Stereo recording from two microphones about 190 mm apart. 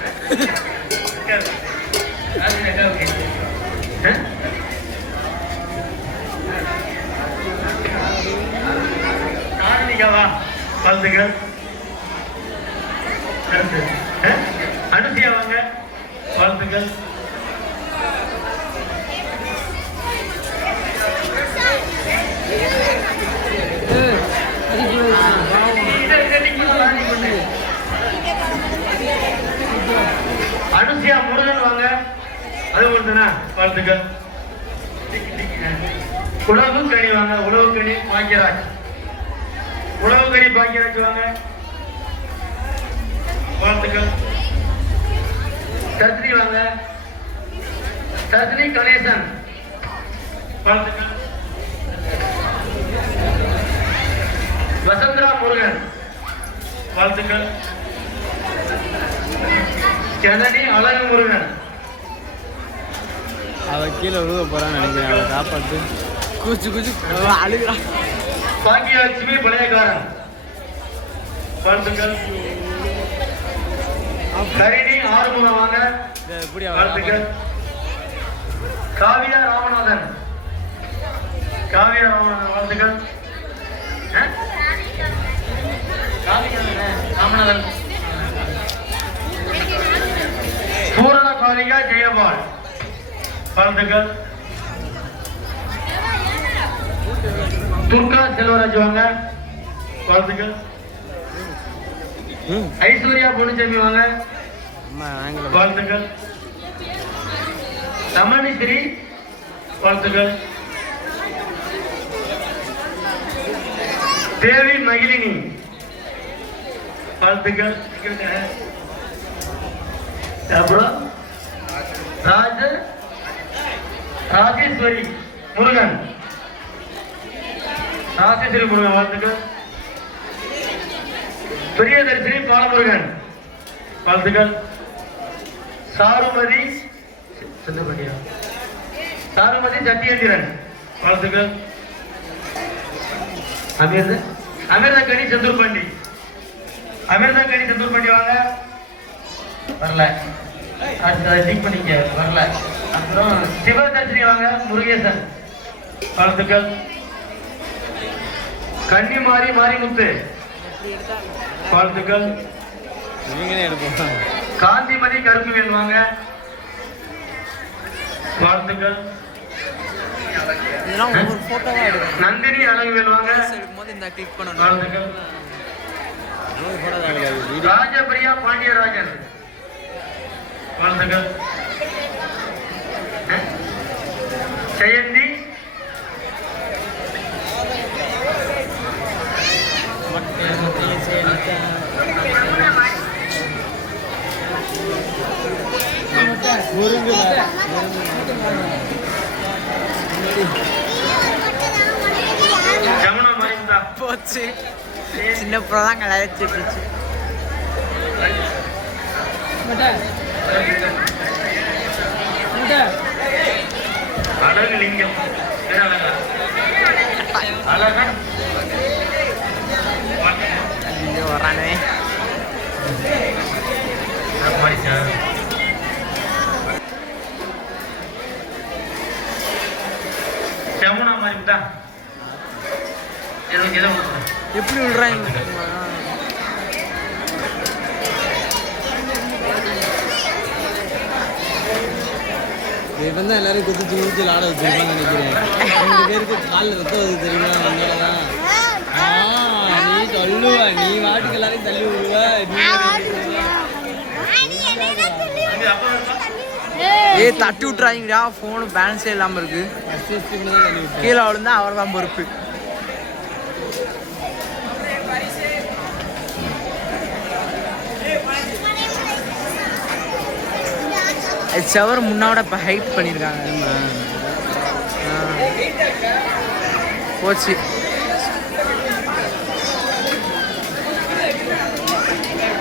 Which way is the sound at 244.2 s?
55° left (ahead or behind).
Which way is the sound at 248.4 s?
20° left (ahead or behind).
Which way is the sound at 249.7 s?
20° left (ahead or behind).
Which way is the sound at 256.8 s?
5° right (ahead or behind).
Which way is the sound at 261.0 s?
5° right (ahead or behind).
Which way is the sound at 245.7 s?
30° left (ahead or behind).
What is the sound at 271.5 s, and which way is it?
Speech, 5° right (ahead or behind).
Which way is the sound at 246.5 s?
55° left (ahead or behind).